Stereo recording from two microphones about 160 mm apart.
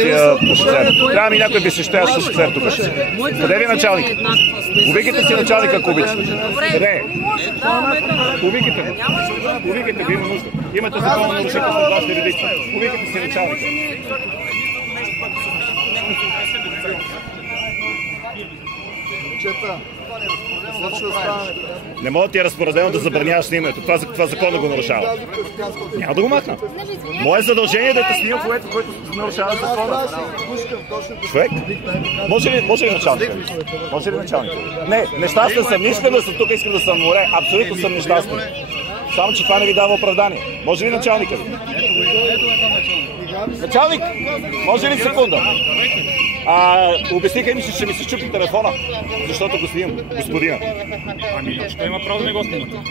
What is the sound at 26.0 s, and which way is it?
A man's voice, 65° right (ahead or behind).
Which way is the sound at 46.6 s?
50° right (ahead or behind).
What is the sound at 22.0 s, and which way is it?
Speech, 65° right (ahead or behind).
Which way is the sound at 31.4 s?
60° right (ahead or behind).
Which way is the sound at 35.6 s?
35° right (ahead or behind).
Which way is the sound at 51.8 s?
50° right (ahead or behind).